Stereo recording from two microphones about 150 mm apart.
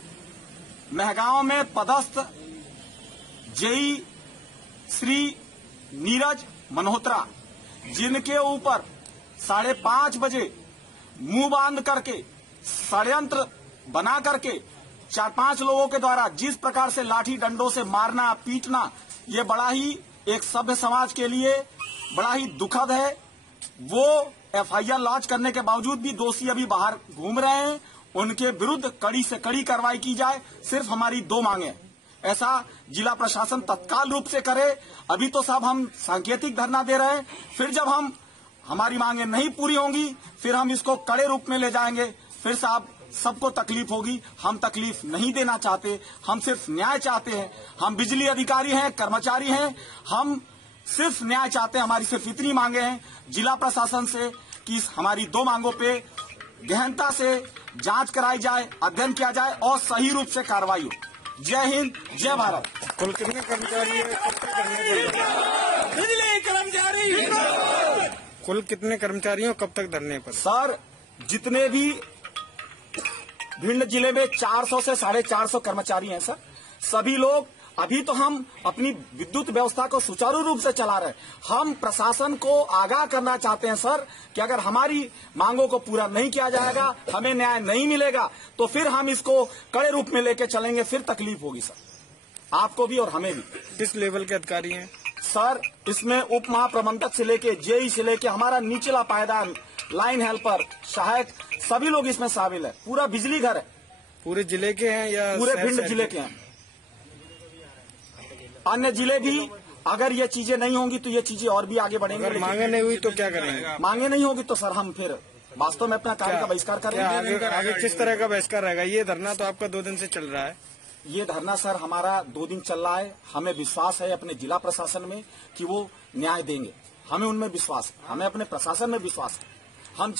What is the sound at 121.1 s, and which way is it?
A man's voice, 35° left (ahead or behind).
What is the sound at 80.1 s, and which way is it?
Speech, 35° left (ahead or behind).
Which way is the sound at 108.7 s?
40° left (ahead or behind).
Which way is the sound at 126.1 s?
35° left (ahead or behind).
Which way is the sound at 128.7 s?
35° left (ahead or behind).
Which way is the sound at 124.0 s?
35° left (ahead or behind).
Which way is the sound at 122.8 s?
Centre (ahead or behind).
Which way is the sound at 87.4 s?
35° left (ahead or behind).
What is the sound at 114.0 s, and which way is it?
A man's voice, 35° left (ahead or behind).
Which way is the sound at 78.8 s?
35° left (ahead or behind).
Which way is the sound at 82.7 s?
35° left (ahead or behind).